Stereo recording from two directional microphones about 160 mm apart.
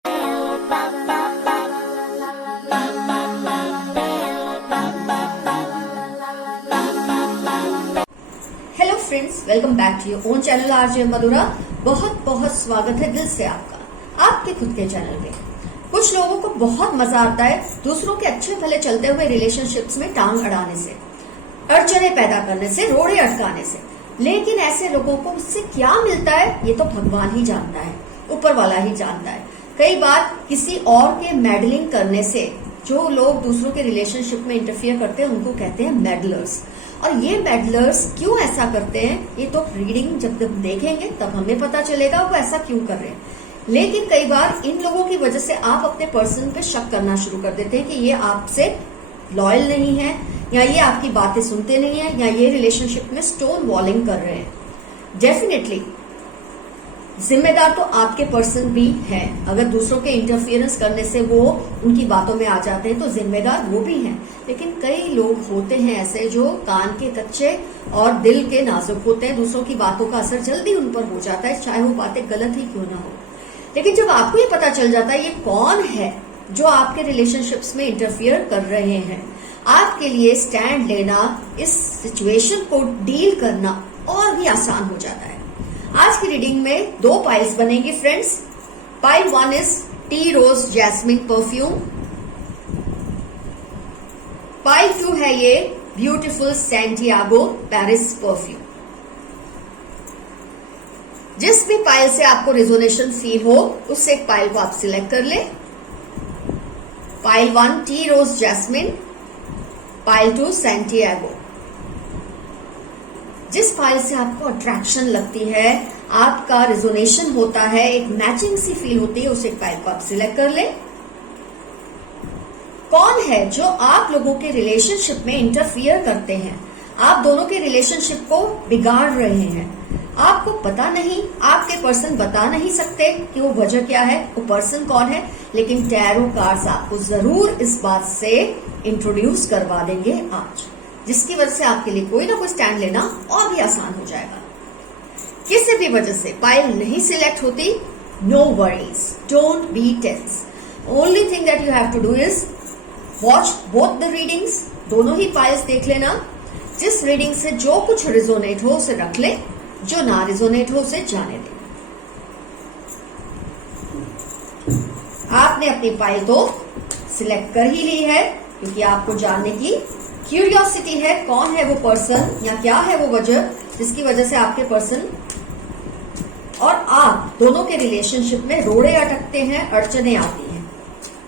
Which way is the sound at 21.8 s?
50° left (ahead or behind).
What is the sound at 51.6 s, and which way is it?
A woman's voice, 50° left (ahead or behind).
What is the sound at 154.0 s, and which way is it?
A woman's voice, 50° left (ahead or behind).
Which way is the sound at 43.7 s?
50° left (ahead or behind).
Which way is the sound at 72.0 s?
50° left (ahead or behind).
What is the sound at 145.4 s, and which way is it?
A woman's voice, 55° left (ahead or behind).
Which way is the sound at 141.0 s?
50° left (ahead or behind).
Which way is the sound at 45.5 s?
50° left (ahead or behind).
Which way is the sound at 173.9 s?
50° left (ahead or behind).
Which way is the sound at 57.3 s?
50° left (ahead or behind).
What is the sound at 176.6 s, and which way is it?
A woman's voice, 50° left (ahead or behind).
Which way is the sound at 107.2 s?
50° left (ahead or behind).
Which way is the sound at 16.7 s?
50° left (ahead or behind).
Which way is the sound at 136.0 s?
50° left (ahead or behind).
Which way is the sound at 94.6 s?
50° left (ahead or behind).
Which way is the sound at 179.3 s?
50° left (ahead or behind).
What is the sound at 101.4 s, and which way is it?
A woman's voice, 60° left (ahead or behind).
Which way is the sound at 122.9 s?
45° left (ahead or behind).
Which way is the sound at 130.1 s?
50° left (ahead or behind).